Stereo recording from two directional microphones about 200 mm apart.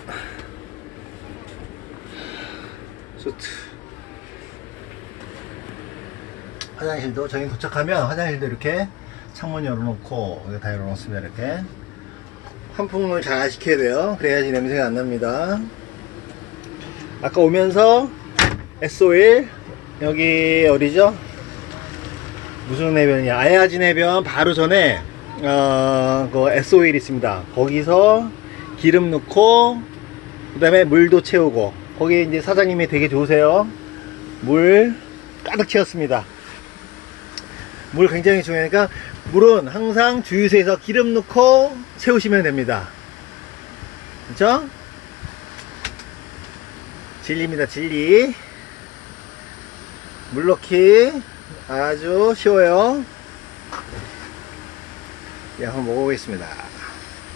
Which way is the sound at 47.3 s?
20° right (ahead or behind).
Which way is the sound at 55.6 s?
5° right (ahead or behind).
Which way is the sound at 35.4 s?
15° right (ahead or behind).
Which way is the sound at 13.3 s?
20° right (ahead or behind).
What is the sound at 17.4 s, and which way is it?
Speech, 10° right (ahead or behind).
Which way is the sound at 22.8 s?
Centre (ahead or behind).